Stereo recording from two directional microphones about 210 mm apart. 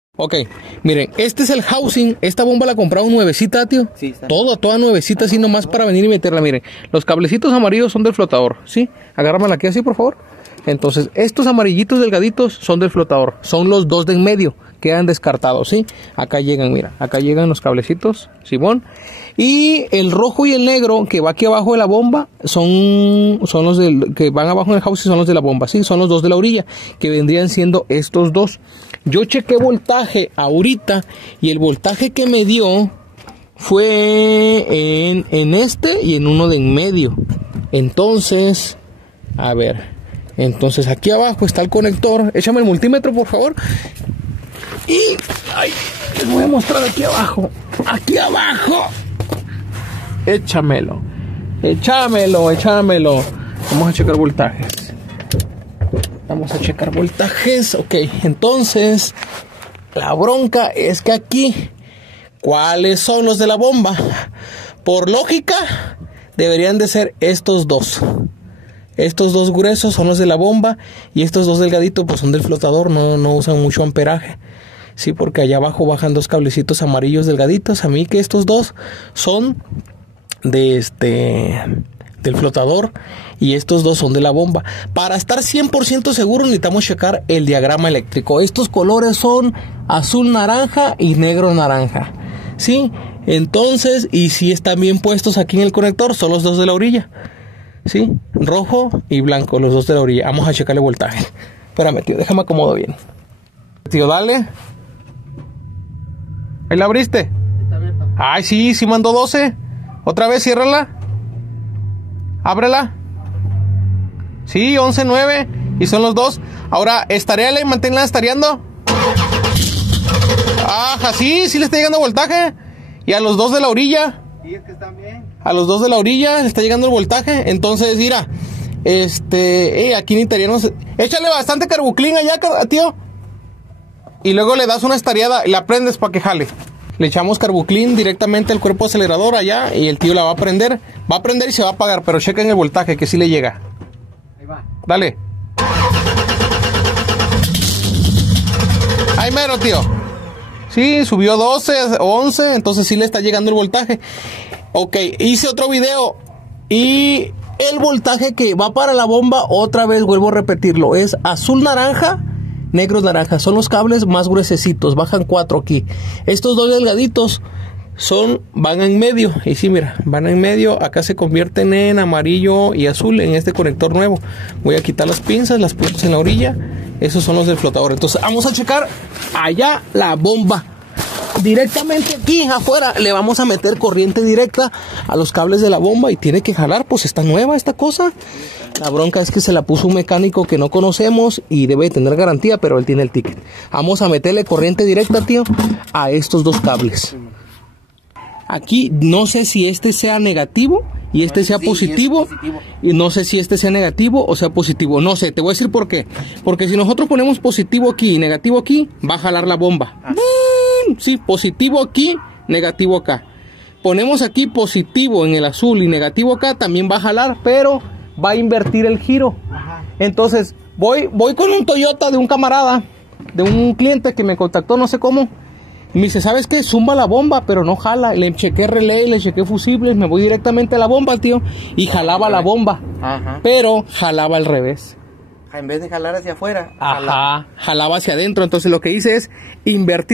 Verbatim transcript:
Ok, miren, este es el housing. Esta bomba la compraron nuevecita, tío. Sí, está. Todo, toda nuevecita, así nomás para venir y meterla. Miren, los cablecitos amarillos son del flotador, ¿sí? Agárramela aquí así, por favor. Entonces, estos amarillitos delgaditos son del flotador. Son los dos de en medio, quedan descartados, ¿sí? Acá llegan, mira, acá llegan los cablecitos, Simón. Y el rojo y el negro que va aquí abajo de la bomba son, son los del, que van abajo en el housing, son los de la bomba, ¿sí? Son los dos de la orilla, que vendrían siendo estos dos. Yo chequé voltaje ahorita y el voltaje que me dio fue en, en este y en uno de en medio. Entonces, a ver, entonces aquí abajo está el conector. Échame el multímetro, por favor. Y ay, les voy a mostrar aquí abajo. Aquí abajo. Échamelo. Échamelo, échamelo. Vamos a checar voltajes. Vamos a checar voltajes. Ok, entonces la bronca es que aquí, ¿cuáles son los de la bomba? Por lógica, deberían de ser estos dos. Estos dos gruesos son los de la bomba y estos dos delgaditos pues son del flotador, no, no usan mucho amperaje. Sí, porque allá abajo bajan dos cablecitos amarillos delgaditos. A mí que estos dos son de este... del flotador y estos dos son de la bomba. Para estar cien por ciento seguros necesitamos checar el diagrama eléctrico. Estos colores son azul naranja y negro naranja, ¿sí? Entonces, y si están bien puestos aquí en el conector, son los dos de la orilla, ¿sí? Rojo y blanco, los dos de la orilla. Vamos a checarle voltaje. Espérame, tío, déjame acomodo bien. Tío, dale. ¿Ahí la abriste? Está abierta. Ay, sí, sí mandó doce. Otra vez, ciérrala. Ábrela. Sí, once nueve. Y son los dos. Ahora, estaréale, manténla estareando. Ajá, sí, sí le está llegando voltaje. Y a los dos de la orilla. Sí, es que están bien. A los dos de la orilla le está llegando el voltaje. Entonces, mira, este, eh, aquí necesitaríamos. Échale bastante carbuclín allá, tío. Y luego le das una estareada y la prendes para que jale. Le echamos carbuclín directamente al cuerpo acelerador allá y el tío la va a prender. Va a prender y se va a apagar, pero chequen el voltaje que sí le llega. Ahí va. Dale. Ahí mero, tío. Sí, subió doce, once, entonces sí le está llegando el voltaje. Ok, hice otro video y el voltaje que va para la bomba, otra vez vuelvo a repetirlo, es azul naranja, negros naranja. Son los cables más gruesecitos, bajan cuatro aquí. Estos dos delgaditos son, van en medio, y sí, mira, van en medio. Acá se convierten en amarillo y azul en este conector nuevo. Voy a quitar las pinzas, las puntas en la orilla. Esos son los del flotador. Entonces vamos a checar allá la bomba. Directamente aquí afuera le vamos a meter corriente directa a los cables de la bomba y tiene que jalar, pues está nueva esta cosa. La bronca es que se la puso un mecánico que no conocemos y debe tener garantía, pero él tiene el ticket. Vamos a meterle corriente directa, tío, a estos dos cables. Aquí no sé si este sea negativo y este sea positivo, y no sé si este sea negativo o sea positivo, no sé, te voy a decir por qué. Porque si nosotros ponemos positivo aquí y negativo aquí, va a jalar la bomba. Sí, positivo aquí, negativo acá. Ponemos aquí positivo en el azul y negativo acá, también va a jalar, pero va a invertir el giro. Entonces voy, voy con un Toyota de un camarada, de un cliente que me contactó, no sé cómo. Y me dice, ¿sabes qué? Zumba la bomba, pero no jala. Le chequé relay, le chequé fusibles, me voy directamente a la bomba, tío. Y jalaba la bomba. Ajá. Pero jalaba al revés. En vez de jalar hacia afuera. Ajá, jalaba, jalaba hacia adentro. Entonces lo que hice es invertir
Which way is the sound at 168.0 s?
50° left (ahead or behind).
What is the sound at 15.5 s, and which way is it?
Speech, 30° left (ahead or behind).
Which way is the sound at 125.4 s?
15° left (ahead or behind).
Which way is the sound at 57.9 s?
25° left (ahead or behind).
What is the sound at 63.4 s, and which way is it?
Speech, 30° left (ahead or behind).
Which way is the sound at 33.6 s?
20° left (ahead or behind).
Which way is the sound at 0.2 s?
25° left (ahead or behind).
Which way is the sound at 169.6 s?
45° left (ahead or behind).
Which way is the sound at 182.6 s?
20° left (ahead or behind).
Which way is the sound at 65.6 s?
55° left (ahead or behind).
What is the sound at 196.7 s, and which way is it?
Speech, 15° left (ahead or behind).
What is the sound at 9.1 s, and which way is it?
Speech, 10° left (ahead or behind).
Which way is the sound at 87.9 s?
30° left (ahead or behind).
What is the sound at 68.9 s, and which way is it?
Speech, 30° left (ahead or behind).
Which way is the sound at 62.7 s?
60° left (ahead or behind).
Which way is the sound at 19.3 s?
20° left (ahead or behind).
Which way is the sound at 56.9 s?
40° left (ahead or behind).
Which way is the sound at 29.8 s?
25° left (ahead or behind).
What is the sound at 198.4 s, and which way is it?
Speech, 25° left (ahead or behind).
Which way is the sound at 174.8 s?
35° left (ahead or behind).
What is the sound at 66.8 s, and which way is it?
Speech, 30° left (ahead or behind).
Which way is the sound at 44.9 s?
25° left (ahead or behind).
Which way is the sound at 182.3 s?
10° left (ahead or behind).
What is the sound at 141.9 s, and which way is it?
Speech, 10° left (ahead or behind).